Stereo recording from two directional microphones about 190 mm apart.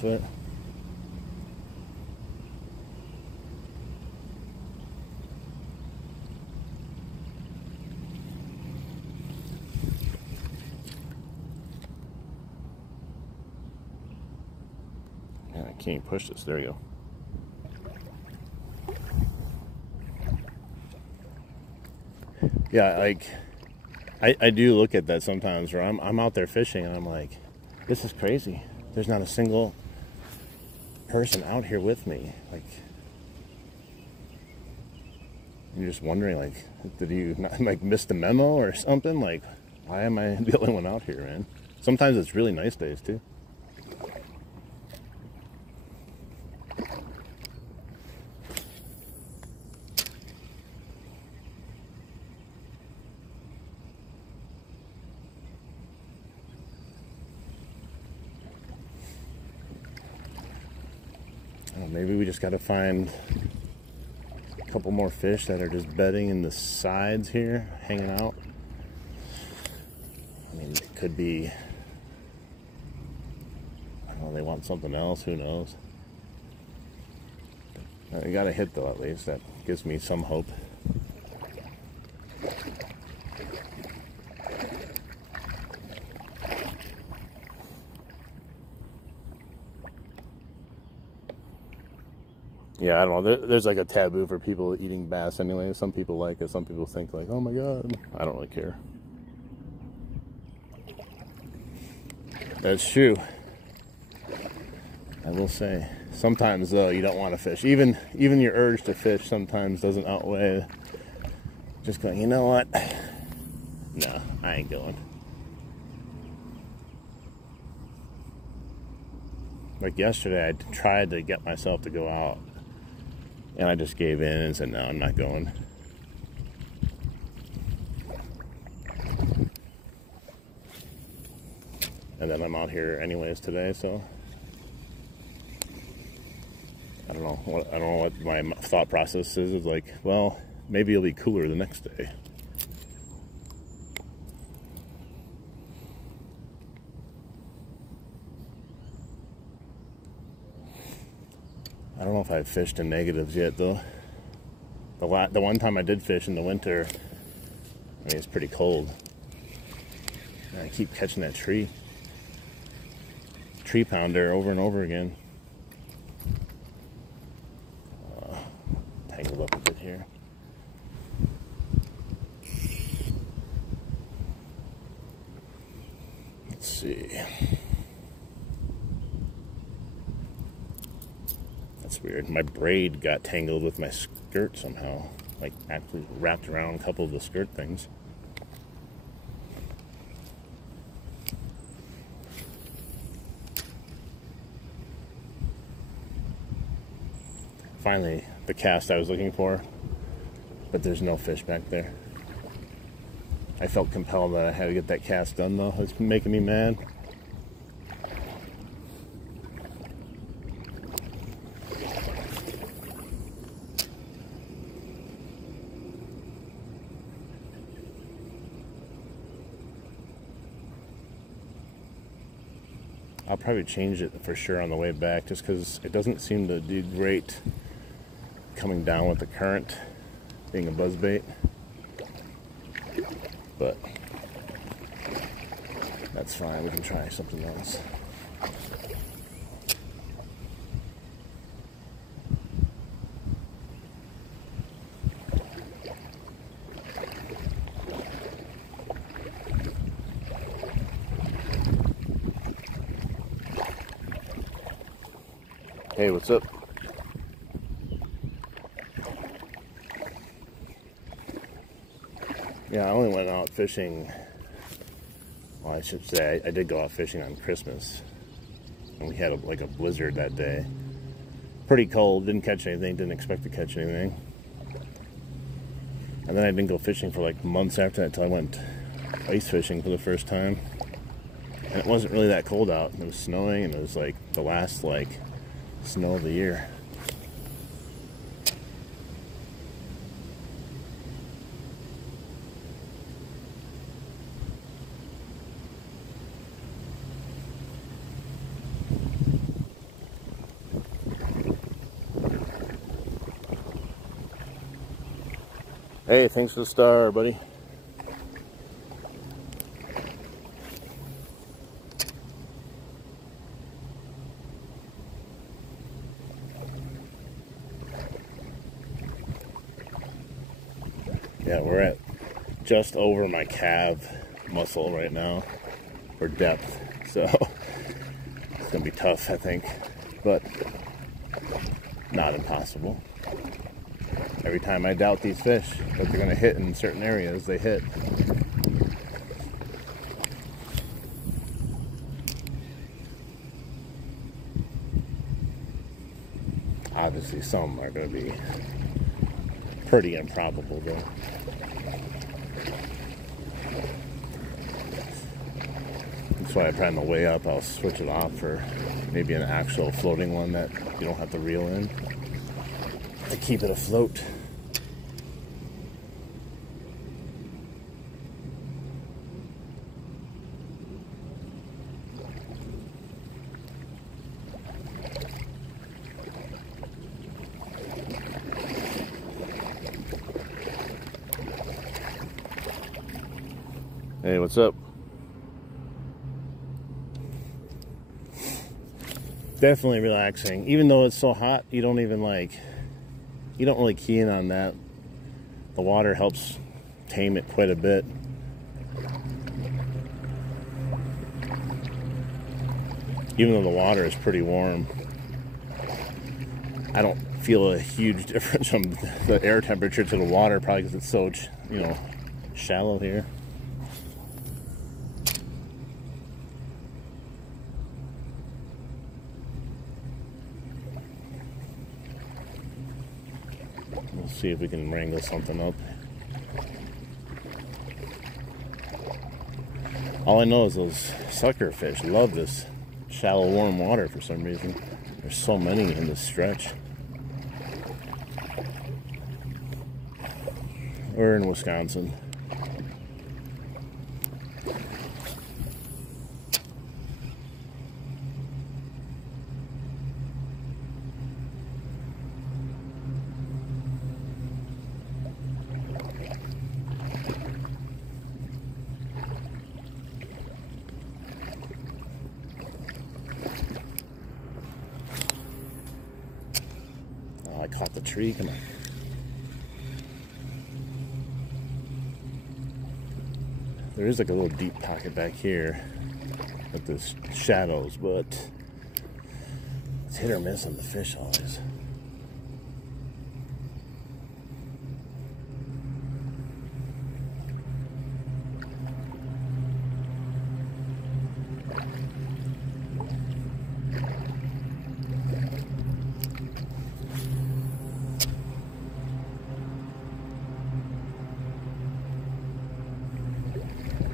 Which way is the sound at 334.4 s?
55° left (ahead or behind).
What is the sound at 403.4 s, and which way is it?
Speech, 50° left (ahead or behind).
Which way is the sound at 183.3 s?
60° left (ahead or behind).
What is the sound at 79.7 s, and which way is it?
Speech, 60° left (ahead or behind).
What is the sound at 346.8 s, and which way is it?
Speech, 55° left (ahead or behind).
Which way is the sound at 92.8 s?
15° left (ahead or behind).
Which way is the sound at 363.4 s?
55° left (ahead or behind).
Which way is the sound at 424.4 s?
50° left (ahead or behind).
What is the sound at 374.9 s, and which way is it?
Boat, 45° right (ahead or behind).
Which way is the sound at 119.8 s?
55° left (ahead or behind).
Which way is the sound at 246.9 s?
50° right (ahead or behind).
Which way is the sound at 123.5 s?
45° left (ahead or behind).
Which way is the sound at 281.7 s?
55° left (ahead or behind).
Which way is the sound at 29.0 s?
60° left (ahead or behind).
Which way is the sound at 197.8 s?
60° left (ahead or behind).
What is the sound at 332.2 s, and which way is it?
Speech, 60° left (ahead or behind).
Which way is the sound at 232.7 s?
50° right (ahead or behind).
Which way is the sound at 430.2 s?
50° left (ahead or behind).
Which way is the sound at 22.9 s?
65° left (ahead or behind).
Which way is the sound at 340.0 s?
45° right (ahead or behind).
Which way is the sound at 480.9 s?
65° left (ahead or behind).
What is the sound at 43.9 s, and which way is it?
Boat, 45° right (ahead or behind).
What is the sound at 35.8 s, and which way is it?
Speech, 60° left (ahead or behind).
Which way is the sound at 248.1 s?
45° right (ahead or behind).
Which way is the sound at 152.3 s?
65° left (ahead or behind).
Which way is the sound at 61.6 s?
60° left (ahead or behind).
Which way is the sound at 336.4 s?
60° left (ahead or behind).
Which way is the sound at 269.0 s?
55° left (ahead or behind).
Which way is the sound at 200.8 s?
60° left (ahead or behind).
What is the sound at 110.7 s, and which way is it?
Boat, 50° right (ahead or behind).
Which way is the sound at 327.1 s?
60° left (ahead or behind).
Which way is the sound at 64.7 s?
45° left (ahead or behind).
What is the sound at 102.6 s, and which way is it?
Speech, 60° left (ahead or behind).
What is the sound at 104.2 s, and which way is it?
Boat, 50° right (ahead or behind).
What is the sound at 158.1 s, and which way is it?
Speech, 50° left (ahead or behind).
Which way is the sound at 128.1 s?
45° right (ahead or behind).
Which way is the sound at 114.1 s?
55° left (ahead or behind).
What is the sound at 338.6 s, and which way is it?
Boat, 50° right (ahead or behind).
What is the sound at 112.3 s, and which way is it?
Speech, 65° left (ahead or behind).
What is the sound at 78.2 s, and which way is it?
Speech, 55° left (ahead or behind).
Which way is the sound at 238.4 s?
40° right (ahead or behind).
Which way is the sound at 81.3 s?
45° right (ahead or behind).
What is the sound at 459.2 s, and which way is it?
Pour, 50° right (ahead or behind).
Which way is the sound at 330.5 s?
45° right (ahead or behind).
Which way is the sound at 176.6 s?
65° left (ahead or behind).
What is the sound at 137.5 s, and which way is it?
Speech, 50° left (ahead or behind).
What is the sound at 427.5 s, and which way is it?
Boat, 45° right (ahead or behind).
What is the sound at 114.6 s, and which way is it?
Speech, 50° left (ahead or behind).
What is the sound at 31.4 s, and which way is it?
Speech, 55° left (ahead or behind).